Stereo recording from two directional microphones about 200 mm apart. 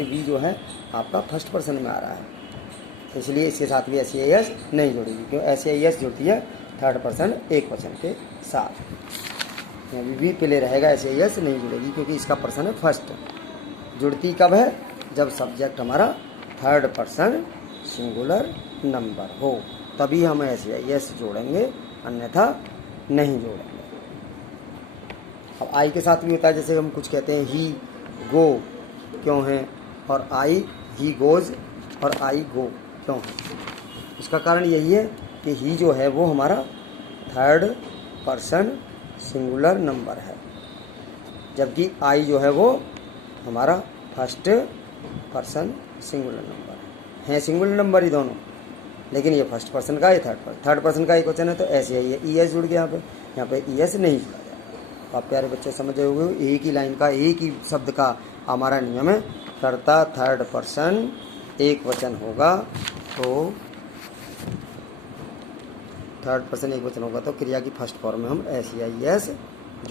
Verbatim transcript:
B जो है आपका फर्स्ट पर्सन में आ रहा है, इसलिए इसके साथ भी एस ई आई एस नहीं जुड़ेगी, क्यों एस ई आई एस जुड़ती है थर्ड पर्सन एक वचन के साथ। अभी भी पहले रहेगा एस ई आई एस नहीं जुड़ेगी क्योंकि इसका पर्सन है फर्स्ट। जुड़ती कब है? जब सब्जेक्ट हमारा थर्ड पर्सन सिंगुलर नंबर हो, तभी हम एस ई आई एस जोड़ेंगे, अन्यथा नहीं जोड़ेंगे। अब आई के साथ भी होता है, जैसे हम कुछ कहते हैं ही गो क्यों है, और आई ही गोज और आई गो क्यों है। इसका कारण यही है कि ही जो है वो हमारा थर्ड पर्सन सिंगुलर नंबर है, जबकि आई जो है वो हमारा फर्स्ट पर्सन सिंगुलर नंबर है। हैं सिंगुलर नंबर ही दोनों, लेकिन ये फर्स्ट पर्सन का है, थर्ड पर्सन थर्ड पर्सन का एक वचन है, तो ऐसे ही ई एस जुड़ गया यहाँ पे, यहाँ पे ई एस नहीं जुड़ा जाएगा। तो आप प्यारे बच्चे समझ रहे होंगे, एक ही लाइन का एक ही शब्द का हमारा नियम है, कर्ता थर्ड पर्सन एक वचन होगा तो थर्ड पर्सन एक वचन होगा तो क्रिया की फर्स्ट फॉर्म में हम एस ई आई एस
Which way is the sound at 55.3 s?
15° left (ahead or behind).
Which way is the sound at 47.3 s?
15° left (ahead or behind).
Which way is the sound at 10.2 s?
15° left (ahead or behind).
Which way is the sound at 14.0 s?
20° left (ahead or behind).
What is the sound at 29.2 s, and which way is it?
Speech, 15° left (ahead or behind).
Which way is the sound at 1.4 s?
20° left (ahead or behind).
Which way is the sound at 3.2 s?
20° left (ahead or behind).